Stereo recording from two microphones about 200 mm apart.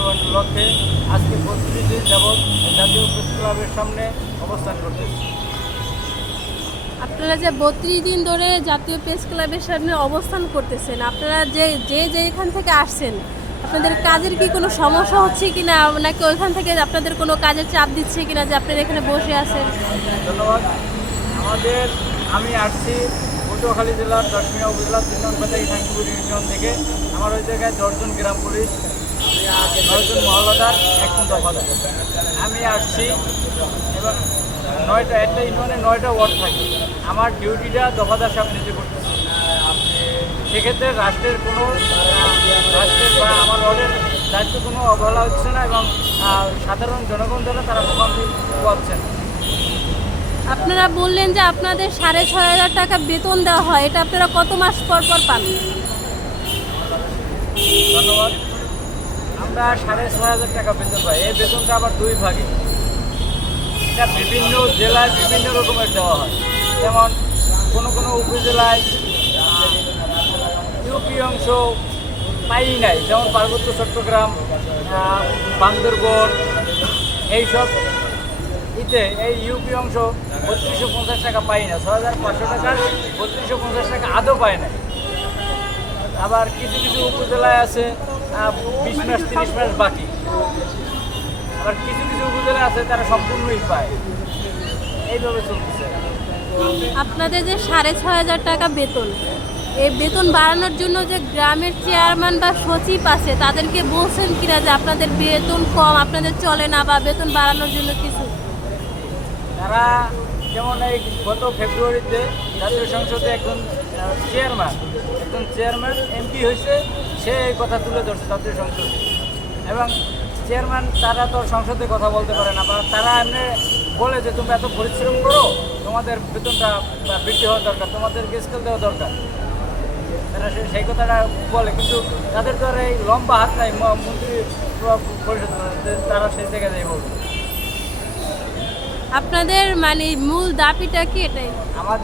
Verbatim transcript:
লক্ষ্যে আজকে পঁয়ত্রিশ দিন যাবৎ জাতীয় প্রেস ক্লাবের সামনে অবস্থান করতেছি। আপনারা যে বত্রিশ দিন ধরে জাতীয় প্রেস ক্লাবের সামনে অবস্থান করতেছেন, আপনারা যে যে যেখান থেকে আসছেন আপনাদের কাজের কি কোনো সমস্যা হচ্ছে কি না, নাকি ওইখান থেকে আপনাদের কোনো কাজের চাপ দিচ্ছে কিনা যে আপনারা এখানে বসে আছেন? ধন্যবাদ। আমাদের আমি আসছি পটুয়াখালী জেলার দশমিয়া উপজেলার তিন নং পেতাই সাংকুপুর ইউনিয়ন থেকে। আমার ওই জায়গায় দশজন গ্রাম পুলিশ, নয়জন মহল্লাদার, একজন দফাদার। আমি আসছি এবং নয়টা একটা ইউনিয়নে নয়টা ওয়ার্ড থাকে। আমার ডিউটিটা দফাদার সাহেব নিজে করতেছি। সেক্ষেত্রে রাষ্ট্রের কোনো রাষ্ট্রের বা আমার ওয়ার্ডের দায়িত্ব কোনো অবহেলা হচ্ছে না এবং সাধারণ জনগণ দ্বারা তারা ভোগান্তি পাচ্ছেন। আপনারা বললেন যে আপনাদের সাড়ে ছয় হাজার টাকা বেতন দেওয়া হয়, এটা আপনারা কত মাস পর পর পান? ধন্যবাদ। আমরা সাড়ে ছয় হাজার টাকা বেতন পাই। এই বেতনটা আবার দুই ভাগে। এটা বিভিন্ন জেলায় বিভিন্ন রকমের দেওয়া হয়। যেমন কোনো কোনো উপজেলায় ইউপি অংশ পাই নাই, যেমন পার্বত্য চট্টগ্রাম, বান্দরবন, এইসব ইতে এই ইউপি অংশ বত্রিশশো পঞ্চাশ টাকা পাই না। ছয় হাজার পাঁচশো টাকার বত্রিশশো পঞ্চাশ টাকা আদৌ পায় না। আবার কিছু কিছু উপজেলায় আছে বিশ মাস তিরিশ মাস বাকি। আবার কিছু কিছু উপজেলা আছে তারা সম্পূর্ণই পায়। এইভাবে চলতেছে। আপনাদের যে সাড়ে ছয় হাজার টাকা বেতন, এই বেতন বাড়ানোর জন্য যে গ্রামের চেয়ারম্যান বা সচিব আছে তাদেরকে বলছেন কিনা যে আপনাদের বেতন কম, আপনাদের চলে না, বা বেতন বাড়ানোর জন্য কিছু? তারা যেমন এই গত ফেব্রুয়ারিতে জাতীয় সংসদে একজন চেয়ারম্যান একজন চেয়ারম্যান এমপি হয়েছে, সে এই কথা তুলে ধরছে জাতীয় সংসদে। এবং চেয়ারম্যান তারা তো সংসদে কথা বলতে পারে না, বা তারা এমনি বলে যে তোমরা এত পরিশ্রম করো, তোমাদের বেতনটা বৃদ্ধি হওয়া দরকার, তোমাদেরকে স্কেল দেওয়া দরকার। তারা সেই কথাটা বলে, কিন্তু তাদের তো আর এই লম্বা হাত নাই মন্ত্রী পরিষদ, তারা সেই জায়গায় যাই বলবে। আপনাদের মানে মূল দাবিটা কি এটাই? আমাদের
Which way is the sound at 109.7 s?
Centre (ahead or behind).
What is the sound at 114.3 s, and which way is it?
Speech, centre (ahead or behind).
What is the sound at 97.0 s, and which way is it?
A woman's voice, 5° left (ahead or behind).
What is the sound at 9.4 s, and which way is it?
A woman's voice, 5° right (ahead or behind).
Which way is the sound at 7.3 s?
15° right (ahead or behind).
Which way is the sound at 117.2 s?
Centre (ahead or behind).